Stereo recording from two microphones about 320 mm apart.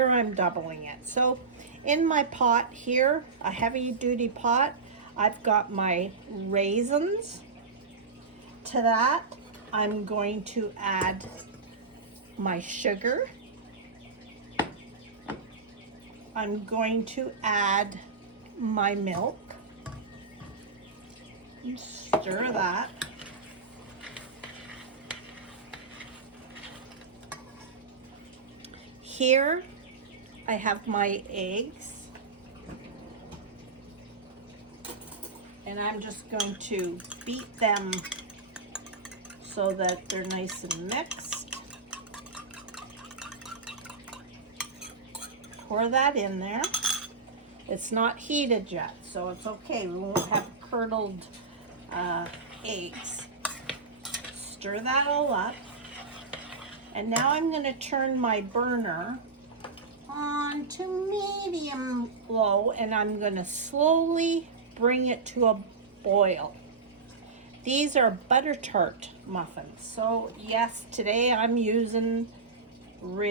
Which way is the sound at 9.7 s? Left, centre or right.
Right.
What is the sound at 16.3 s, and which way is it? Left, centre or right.
A woman's voice, right.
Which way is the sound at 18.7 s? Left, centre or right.
Right.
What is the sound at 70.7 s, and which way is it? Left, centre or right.
Child singing, right.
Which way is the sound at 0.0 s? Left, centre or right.
Right.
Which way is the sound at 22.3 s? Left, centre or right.
Right.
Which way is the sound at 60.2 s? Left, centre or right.
Centre.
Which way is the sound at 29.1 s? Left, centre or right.
Right.